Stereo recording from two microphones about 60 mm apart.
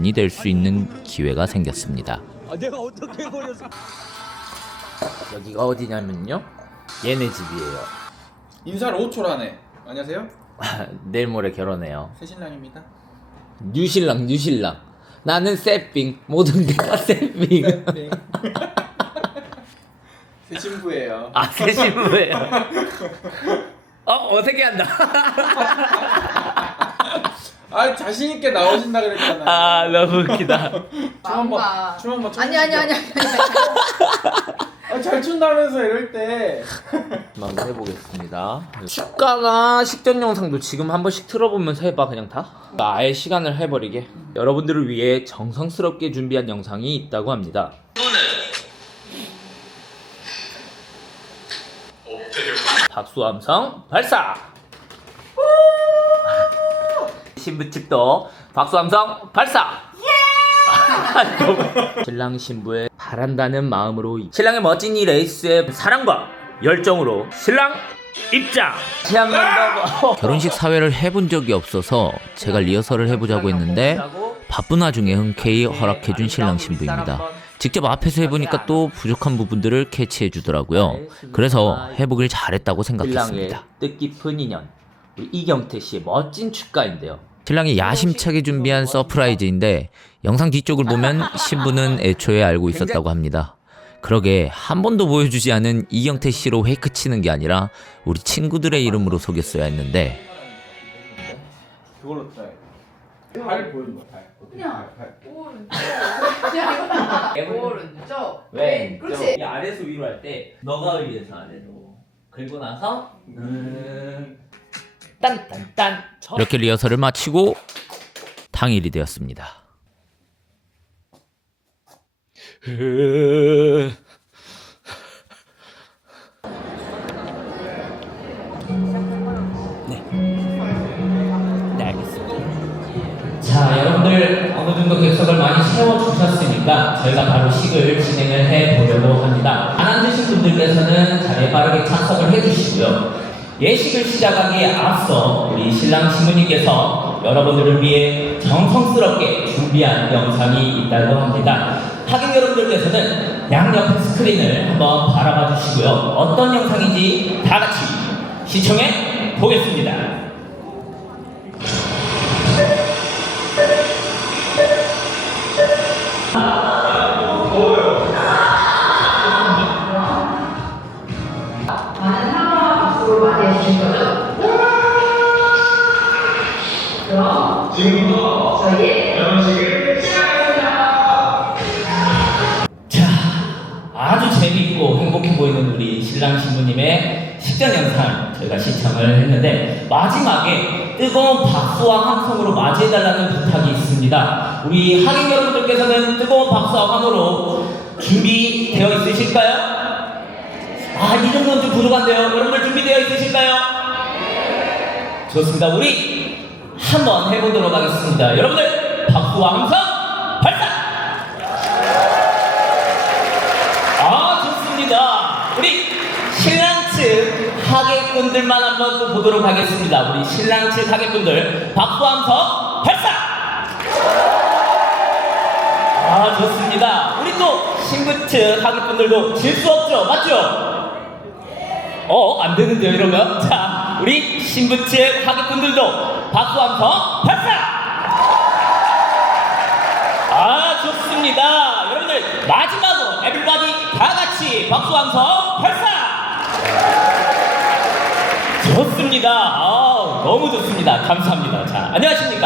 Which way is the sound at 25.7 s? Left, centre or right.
Right.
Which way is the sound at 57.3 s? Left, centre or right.
Centre.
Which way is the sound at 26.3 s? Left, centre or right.
Right.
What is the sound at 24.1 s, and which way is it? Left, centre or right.
Speech, right.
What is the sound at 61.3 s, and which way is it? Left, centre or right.
Speech, left.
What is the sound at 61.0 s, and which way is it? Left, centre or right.
Chuckle, centre.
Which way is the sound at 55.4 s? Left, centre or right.
Left.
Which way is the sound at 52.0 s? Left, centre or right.
Centre.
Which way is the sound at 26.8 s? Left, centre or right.
Centre.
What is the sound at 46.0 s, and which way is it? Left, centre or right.
Speech, centre.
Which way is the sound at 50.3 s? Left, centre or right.
Centre.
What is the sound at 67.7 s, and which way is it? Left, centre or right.
Music, left.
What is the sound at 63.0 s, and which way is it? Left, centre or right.
Speech, centre.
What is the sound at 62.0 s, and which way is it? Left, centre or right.
Speech, centre.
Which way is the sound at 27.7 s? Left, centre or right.
Centre.